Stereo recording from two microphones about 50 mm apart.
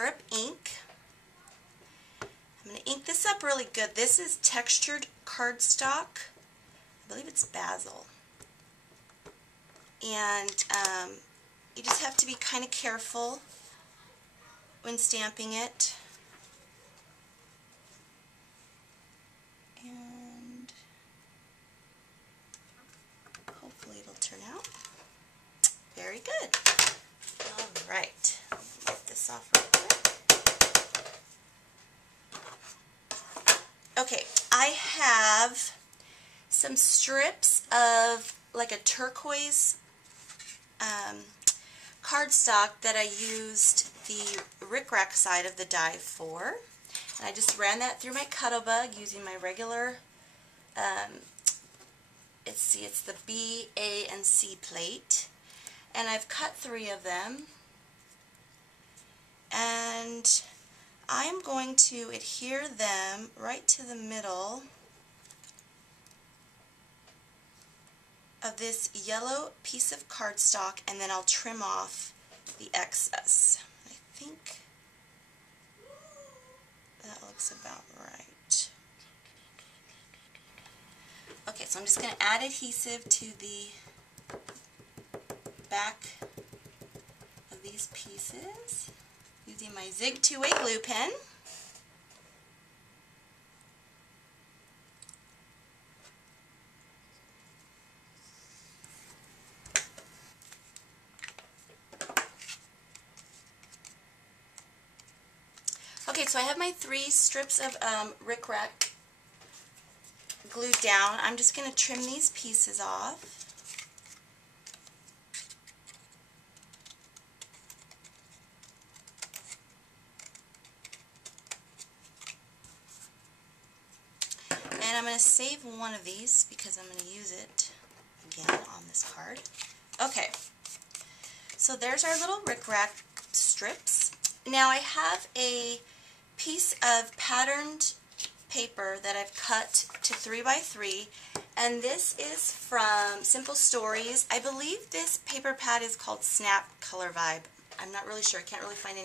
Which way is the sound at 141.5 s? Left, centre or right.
Centre.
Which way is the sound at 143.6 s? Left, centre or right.
Centre.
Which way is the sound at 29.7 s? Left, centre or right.
Centre.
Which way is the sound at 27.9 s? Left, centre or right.
Centre.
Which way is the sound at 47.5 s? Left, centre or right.
Centre.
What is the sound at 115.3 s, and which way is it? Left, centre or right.
Tick-tock, centre.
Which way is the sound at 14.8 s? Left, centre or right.
Centre.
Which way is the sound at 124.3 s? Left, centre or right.
Centre.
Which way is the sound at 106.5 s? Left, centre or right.
Centre.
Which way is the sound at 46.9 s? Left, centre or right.
Centre.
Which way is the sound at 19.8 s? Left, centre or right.
Centre.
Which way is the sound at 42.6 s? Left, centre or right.
Centre.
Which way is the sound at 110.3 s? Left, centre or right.
Centre.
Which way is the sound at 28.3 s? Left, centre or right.
Centre.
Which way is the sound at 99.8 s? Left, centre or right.
Centre.